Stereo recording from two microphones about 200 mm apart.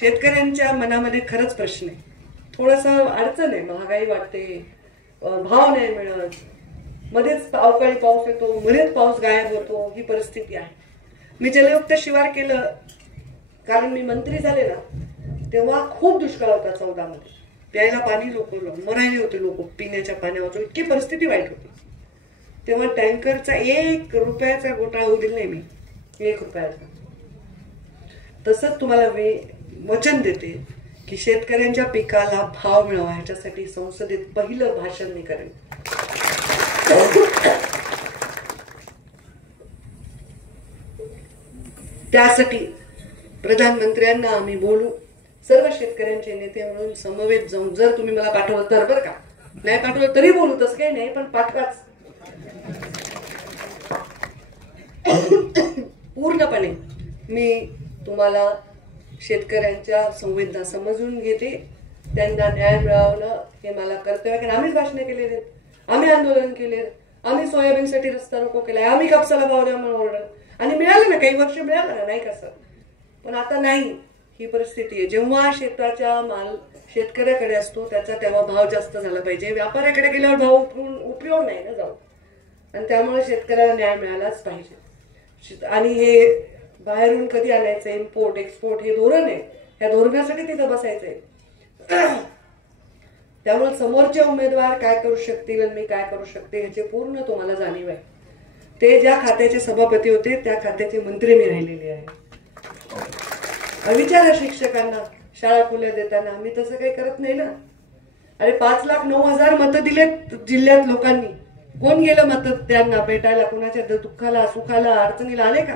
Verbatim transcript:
शेतकऱ्यांच्या मनामध्ये खरंच प्रश्न आहे, थोडासा अडचण आहे, महागाई वाटते, भाव नाही मिळत, मध्येच अवकाळी पाऊस येतो, मध्येच पाऊस गायब होतो, ही परिस्थिती आहे. मी जलयुक्त शिवार केलं कारण मी मंत्री झाले ना तेव्हा खूप दुष्काळ होता चौदा मध्ये, प्यायला पाणी लोक मरायले होते, लोक पिण्याच्या पाण्यावर, इतकी परिस्थिती वाईट होती. तेव्हा टँकरचा एक रुपयाचा घोटाळा होऊ दिला नाही मी, एक रुपयाचा. तसंच तुम्हाला मी वचन देते की शेतकऱ्यांच्या पिकाला भाव मिळावा ह्याच्यासाठी संसदेत पहिलं भाषण मी करेन. त्यासाठी प्रधानमंत्र्यांना आम्ही बोलू, सर्व शेतकऱ्यांचे नेते म्हणून समवेत जाऊन, जर तुम्ही मला पाठवलं तर बरं का, नाही पाठवलं तरी बोलू, तसं काही नाही, पण पाठवाच. पूर्णपणे मी तुम्हाला शेतकऱ्यांच्या संवेदना समजून घेते, त्यांना न्याय मिळवणं हे मला कर्तव्य, कारण आम्हीच भाषणे केलेले, आम्ही आंदोलन केले, आम्ही सोयाबीनसाठी रस्ता रोको केलाय, आम्ही कापसाला भाव द्या म्हणून ओरडलं आणि मिळालं ना, काही वर्ष मिळालं ना, नाही कसं, पण आता नाही, ही परिस्थिती आहे. जेव्हा शेताच्या माल शेतकऱ्याकडे असतो त्याचा तेव्हा भाव जास्त झाला पाहिजे, व्यापाऱ्याकडे गेल्यावर भाव उपयोग नाही ना जाऊ, आणि त्यामुळे शेतकऱ्याला न्याय मिळालाच पाहिजे. आणि हे बाहेरून कधी आणायचं, इम्पोर्ट एक्सपोर्ट हे धोरण आहे, ह्या धोरणासाठी तिथं बसायचंय. त्यामुळे समोरचे उमेदवार काय करू शकतील आणि मी काय करू शकते ह्याचे पूर्ण तुम्हाला जाणीव आहे. ते ज्या खात्याचे सभापती होते त्या खात्याचे मंत्री मी राहिलेले आहे. विचारा शिक्षकांना शाळा खुल्या देताना, आम्ही तसं काही करत नाही ना. अरे पाच लाख नऊ हजार मतं दिलेत जिल्ह्यात लोकांनी, कोण गेलं मतं त्यांना भेटायला, कुणाच्या दुःखाला सुखाला अडचणीला आले का?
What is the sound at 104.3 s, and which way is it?
Speech, 60° right (ahead or behind).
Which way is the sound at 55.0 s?
60° right (ahead or behind).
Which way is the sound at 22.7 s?
60° right (ahead or behind).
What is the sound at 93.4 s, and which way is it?
Speech, 60° right (ahead or behind).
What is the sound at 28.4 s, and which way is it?
Speech, 60° right (ahead or behind).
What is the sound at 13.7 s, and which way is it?
A man's voice, 60° right (ahead or behind).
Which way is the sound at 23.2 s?
60° right (ahead or behind).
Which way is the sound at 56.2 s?
60° right (ahead or behind).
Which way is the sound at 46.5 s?
60° right (ahead or behind).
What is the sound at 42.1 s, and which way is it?
Speech, 60° right (ahead or behind).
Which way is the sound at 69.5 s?
60° right (ahead or behind).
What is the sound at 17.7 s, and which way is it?
A man's voice, 60° right (ahead or behind).